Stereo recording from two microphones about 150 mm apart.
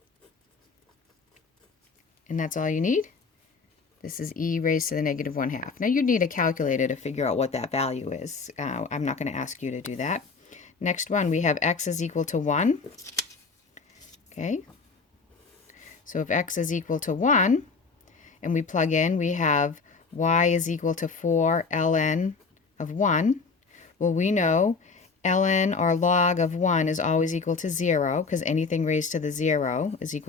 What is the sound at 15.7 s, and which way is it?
Speech, 60° left (ahead or behind).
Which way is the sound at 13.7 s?
55° left (ahead or behind).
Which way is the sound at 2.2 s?
60° left (ahead or behind).